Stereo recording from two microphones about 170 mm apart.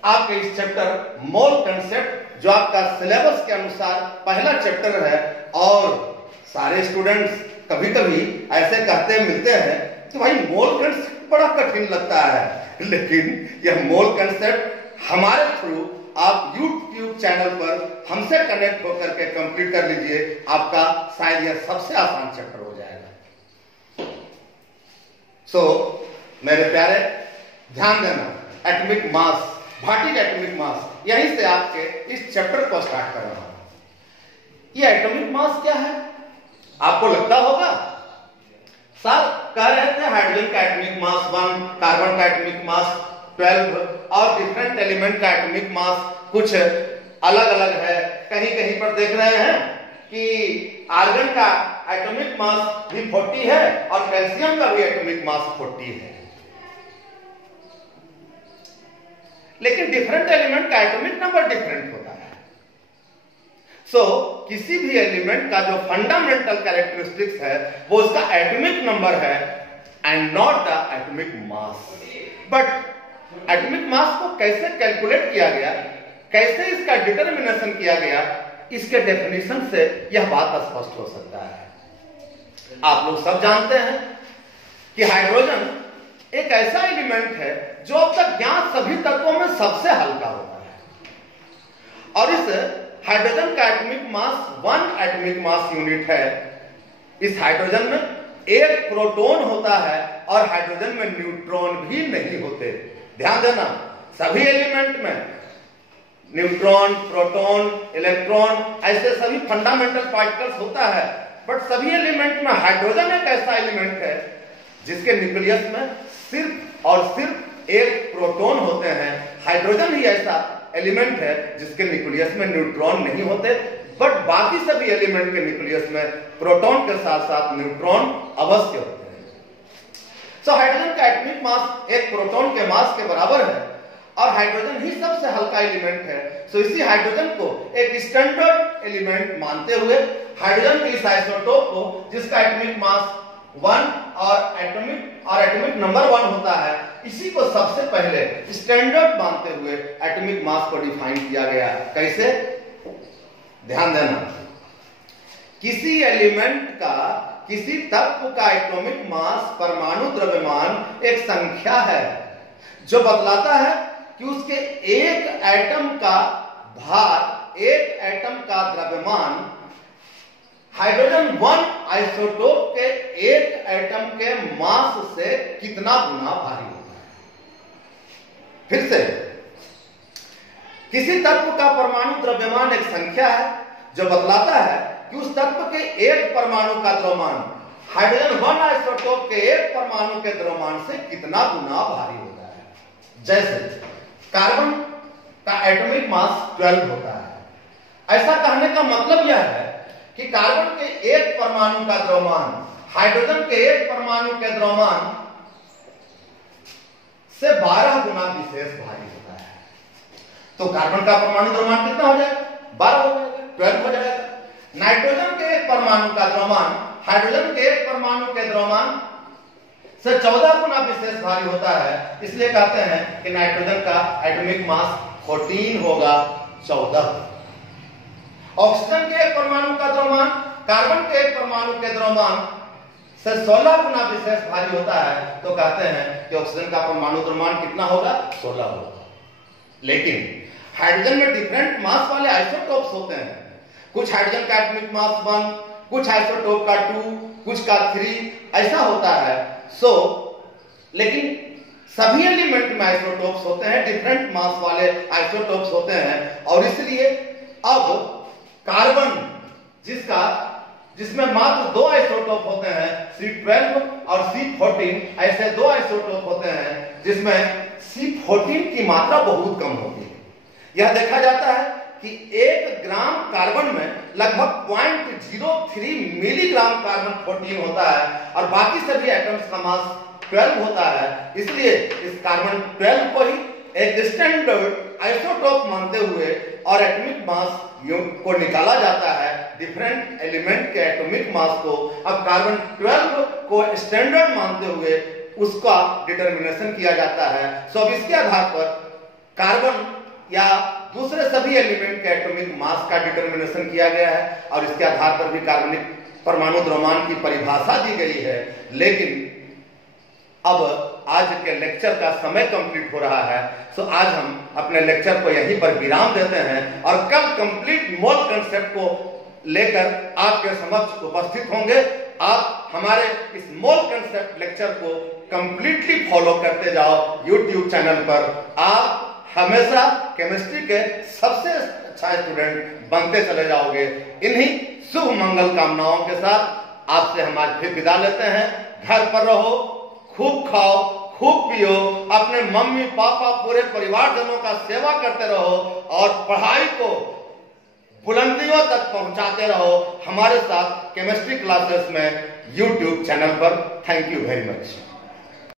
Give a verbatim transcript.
आपके इस चैप्टर मोल कंसेप्ट जो आपका सिलेबस के अनुसार पहला चैप्टर है। और सारे स्टूडेंट्स कभी कभी ऐसे कहते मिलते हैं कि भाई मोल कंसेप्ट बड़ा कठिन लगता है, लेकिन यह मोल कंसेप्ट हमारे थ्रू आप यूट्यूब चैनल पर हमसे कनेक्ट होकर के कंप्लीट कर लीजिए, आपका शायद यह सबसे आसान चैप्टर हो जाएगा। सो so, मेरे प्यारे ध्यान देना, एटॉमिक मास, भाटिक एटॉमिक मास, यहीं से आपके इस चैप्टर को स्टार्ट कर रहा हूं। ये एटॉमिक मास क्या है आपको लगता होगा, सर कह रहे थे हाइड्रोजन का एटॉमिक मास वन, कार्बन का एटॉमिक मास ट्वेल्व और डिफरेंट एलिमेंट का एटॉमिक मास कुछ अलग अलग है। कहीं कहीं पर देख रहे हैं कि आर्गन का एटॉमिक मास भी चालीस है और कैल्शियम का भी एटॉमिक मास चालीस है, लेकिन डिफरेंट एलिमेंट का एटॉमिक नंबर डिफरेंट होता है। सो so, किसी भी एलिमेंट का जो फंडामेंटल कैरेक्टरिस्टिक्स है वो उसका एटॉमिक नंबर है and not the atomic mass. But atomic mass को कैसे कैलकुलेट किया गया, कैसे इसका डिटरमिनेशन किया गया, इसके डेफिनेशन से यह बात स्पष्ट हो सकता है। आप लोग सब जानते हैं कि हाइड्रोजन एक ऐसा एलिमेंट है जो अब तक ज्ञात सभी तत्वों में सबसे हल्का होता है और इस हाइड्रोजन का atomic mass one atomic mass unit है। इस हाइड्रोजन में एक प्रोटॉन होता है और हाइड्रोजन में न्यूट्रॉन भी नहीं होते। ध्यान देना, सभी एलिमेंट में न्यूट्रॉन, प्रोटॉन, इलेक्ट्रॉन ऐसे सभी फंडामेंटल पार्टिकल्स होता है, बट सभी एलिमेंट में हाइड्रोजन एक ऐसा एलिमेंट है जिसके न्यूक्लियस में सिर्फ और सिर्फ एक प्रोटॉन होते हैं। हाइड्रोजन ही ऐसा एलिमेंट है जिसके न्यूक्लियस में न्यूट्रॉन नहीं होते, बट बाकी सभी एलिमेंट के न्यूक्लियस में प्रोटॉन के साथ साथ न्यूट्रॉन अवश्य होते हैं। सो हाइड्रोजन का एटॉमिक मास एक प्रोटॉन के मास के बराबर है और हाइड्रोजन ही सबसे हल्का एलिमेंट है। सो इसी हाइड्रोजन को एक स्टैंडर्ड एलिमेंट मानते हुए हाइड्रोजन के इस आइसोटोप को जिसका एटॉमिक मास वन और एटॉमिक और एटॉमिक नंबर वन होता है, इसी को सबसे पहले स्टैंडर्ड मानते हुए एटॉमिक मास को डिफाइन किया गया। कैसे? ध्यान देना, किसी एलिमेंट का, किसी तत्व का एटॉमिक मास, परमाणु द्रव्यमान एक संख्या है जो बतलाता है कि उसके एक एटम का भार, एक एटम का द्रव्यमान हाइड्रोजन वन आइसोटोप के एक एटम के मास से कितना गुना भारी होता है। फिर से, किसी तत्व का परमाणु द्रव्यमान एक संख्या है जो बतलाता है कि उस तत्व के एक परमाणु का द्रव्यमान हाइड्रोजन वन आइसोटोप के एक परमाणु के द्रव्यमान से कितना गुना भारी होता है। जैसे कार्बन का एटॉमिक मास बारह होता है। ऐसा कहने का मतलब यह है कि कार्बन के एक परमाणु का द्रव्यमान हाइड्रोजन के एक परमाणु के द्रव्यमान से बारह गुना विशेष भारी होता है। तो कार्बन का परमाणु द्रव्यमान कितना हो जाएगा? बारह हो जाएगा, बारह हो जाएगा। नाइट्रोजन के एक परमाणु का द्रव्यमान हाइड्रोजन के एक परमाणु के द्रव्यमान से चौदह गुना विशेष भारी होता है। इसलिए कहते हैं कि नाइट्रोजन का एटॉमिक मास चौदह होगा, चौदह। ऑक्सीजन के एक परमाणु का द्रव्यमान कार्बन के एक परमाणु के द्रव्यमान से सोलह गुना विशेष भारी होता है। तो कहते हैं कि ऑक्सीजन का परमाणु द्रव्यमान कितना होगा? सोलह होगा। लेकिन हाइड्रोजन में डिफरेंट मास वाले आइसोटोप्स होते हैं। कुछ हाइड्रोजन का एटॉमिक मास वन, कुछ आइसोटोप का टू, कुछ का थ्री, ऐसा होता है। सो लेकिन सभी एलिमेंट में आइसोटोप्स होते हैं, डिफरेंट मास वाले आइसोटोप्स होते हैं। और इसलिए अब कार्बन जिसका जिसमें मात्र दो आइसोटोप होते हैं, सी ट्वेल्व और सी फोर्टीन, ऐसे दो आइसोटोप होते हैं जिसमें सी फोर्टीन की मात्रा बहुत कम होती है। यह देखा जाता है कि एक ग्राम कार्बन में लगभग point zero three milligram carbon fourteen होता है और बाकी सभी एटम्स का मास बारह होता है। इसलिए इस कार्बन बारह को ही एक स्टैंडर्ड आइसोटोप मानते हुए और एटॉमिक मास को निकाला जाता है, डिफरेंट एलिमेंट के एटॉमिक मास को। अब कार्बन बारह को स्टैंडर्ड मानते हुए उसका डिटरमिनेशन किया जाता है। सो अब इसके आधार पर कार्बन या दूसरे सभी एलिमेंट के एटॉमिक मास का डिटरमिनेशन किया गया है और इसके आधार पर भी कार्बनिक परमाणु द्रव्यमान की परिभाषा दी गई है। लेकिन अब आज के लेक्चर का समय कंप्लीट हो रहा है, सो आज हम अपने लेक्चर को यहीं पर विराम देते हैं और कल कंप्लीट मोल कंसेप्ट को लेकर आपके समक्ष उपस्थित होंगे। आप हमारे इस मोल कंसेप्ट लेक्चर को कंप्लीटली फॉलो करते जाओ यूट्यूब चैनल पर। आप हमेशा केमिस्ट्री के सबसे अच्छा स्टूडेंट बनते चले जाओगे। इन्हीं शुभ मंगल कामनाओं के साथ आपसे हम आज फिर विदा लेते हैं। घर पर रहो, खूब खाओ, खूब पियो, अपने मम्मी पापा पूरे परिवारजनों का सेवा करते रहो और पढ़ाई को बुलंदियों तक पहुंचाते रहो हमारे साथ केमिस्ट्री क्लासेस में यूट्यूब चैनल पर। Thank you very much.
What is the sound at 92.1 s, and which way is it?
A woman's voice, 5° right (ahead or behind).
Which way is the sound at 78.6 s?
10° right (ahead or behind).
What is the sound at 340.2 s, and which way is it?
A man's voice, 10° right (ahead or behind).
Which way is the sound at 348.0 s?
5° right (ahead or behind).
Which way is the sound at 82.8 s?
10° right (ahead or behind).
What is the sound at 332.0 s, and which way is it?
A man's voice, 20° right (ahead or behind).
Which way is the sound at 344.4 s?
10° right (ahead or behind).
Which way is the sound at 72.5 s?
5° right (ahead or behind).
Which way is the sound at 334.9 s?
10° right (ahead or behind).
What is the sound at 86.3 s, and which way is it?
A man's voice, 10° right (ahead or behind).